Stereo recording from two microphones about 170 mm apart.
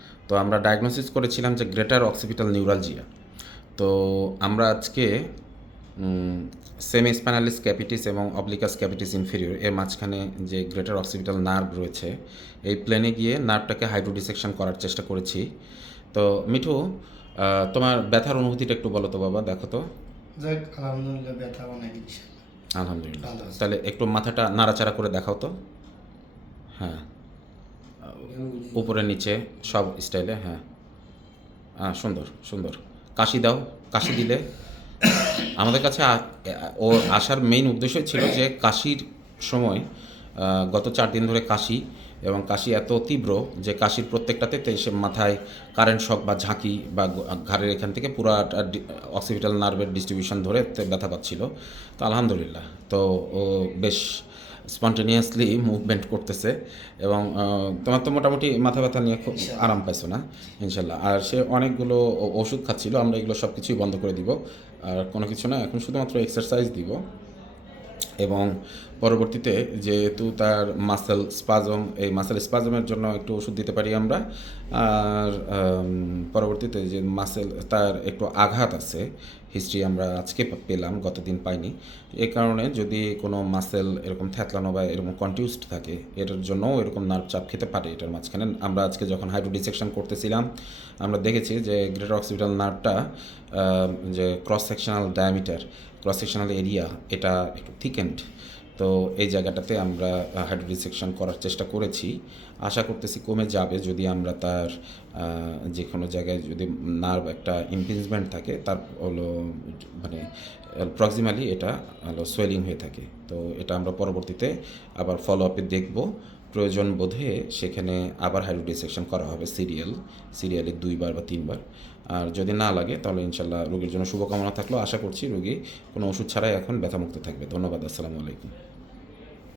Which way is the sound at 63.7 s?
40° right (ahead or behind).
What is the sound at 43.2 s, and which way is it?
A man's voice, 40° right (ahead or behind).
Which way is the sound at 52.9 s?
45° right (ahead or behind).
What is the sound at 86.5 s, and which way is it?
Speech, 40° right (ahead or behind).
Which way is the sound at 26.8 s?
30° right (ahead or behind).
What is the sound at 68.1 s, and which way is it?
A man's voice, 35° right (ahead or behind).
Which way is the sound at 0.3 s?
20° right (ahead or behind).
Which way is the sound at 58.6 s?
50° right (ahead or behind).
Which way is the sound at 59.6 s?
40° right (ahead or behind).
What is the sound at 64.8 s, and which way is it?
Speech, 40° right (ahead or behind).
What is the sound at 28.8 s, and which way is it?
Speech, 35° right (ahead or behind).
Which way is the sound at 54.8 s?
35° right (ahead or behind).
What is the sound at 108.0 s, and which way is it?
Speech, 25° right (ahead or behind).